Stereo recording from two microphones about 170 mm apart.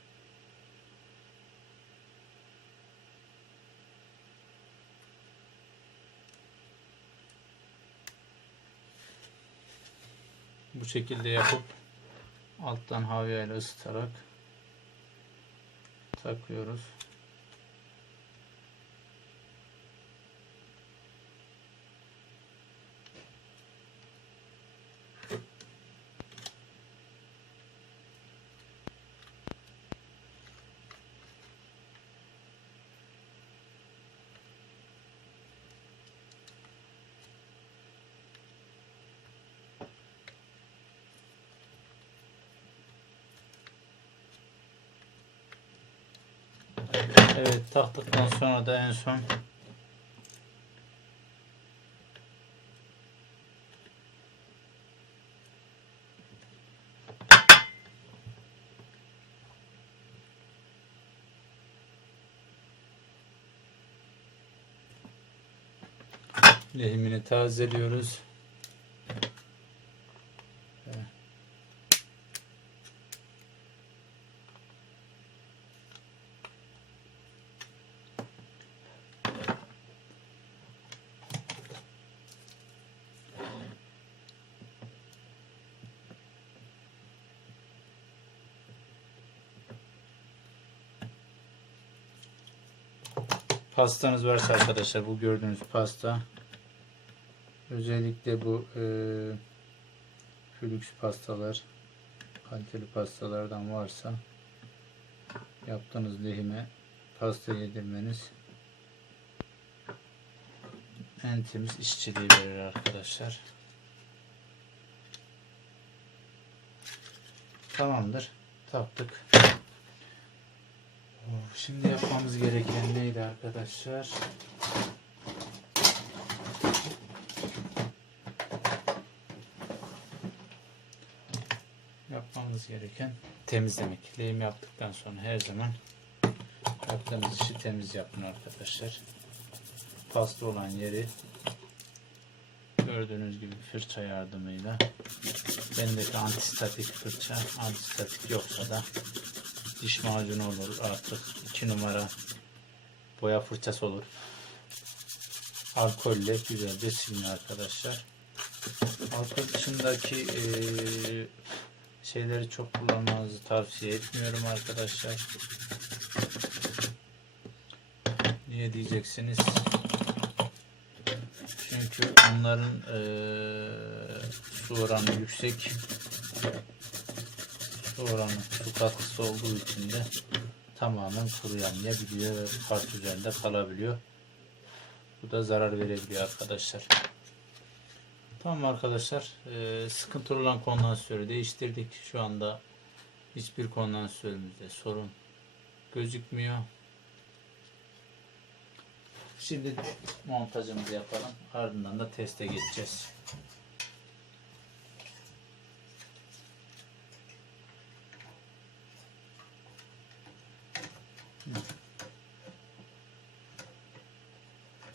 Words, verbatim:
Bu şekilde yapıp alttan havya ile ısıtarak takıyoruz. Evet, taktıktan sonra da en son lehimini tazeliyoruz. Pastanız varsa arkadaşlar, bu gördüğünüz pasta, özellikle bu e, flüks pastalar, kaliteli pastalardan varsa yaptığınız lehime pasta yedirmeniz en temiz işçiliği verir arkadaşlar. Tamamdır. Taktık. Şimdi yapmamız gereken neydi arkadaşlar? Yapmamız gereken temizlemek. Lehim yaptıktan sonra her zaman yaptığımız işi temiz yapın arkadaşlar. Pasta olan yeri gördüğünüz gibi fırça yardımıyla, bendeki antistatik fırça, antistatik yoksa da diş macunu olur, artık iki numara boya fırçası olur. Alkolle güzelce silin arkadaşlar. Alkol dışındaki e, şeyleri çok kullanmanızı tavsiye etmiyorum arkadaşlar. Niye diyeceksiniz? Çünkü onların e, su oranı yüksek. Su oranı su katkısı olduğu için de tamamen kuruyamayabiliyor ve part üzerinde kalabiliyor. Bu da zarar verebiliyor arkadaşlar. Tamam arkadaşlar, e, sıkıntılı olan kondansatörü değiştirdik. Şu anda hiçbir kondansatörümüzde sorun gözükmüyor. Şimdi montajımızı yapalım. Ardından da teste geçeceğiz.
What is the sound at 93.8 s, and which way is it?
Speech, 40° left (ahead or behind).